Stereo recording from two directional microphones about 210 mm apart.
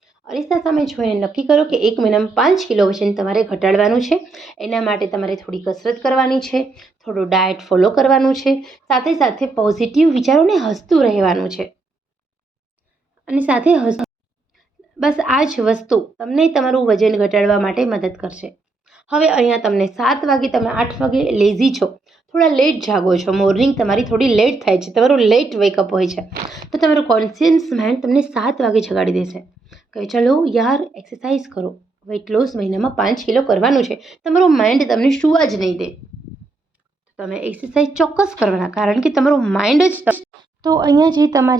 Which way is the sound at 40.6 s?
20° right (ahead or behind).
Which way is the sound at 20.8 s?
5° right (ahead or behind).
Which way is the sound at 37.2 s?
5° right (ahead or behind).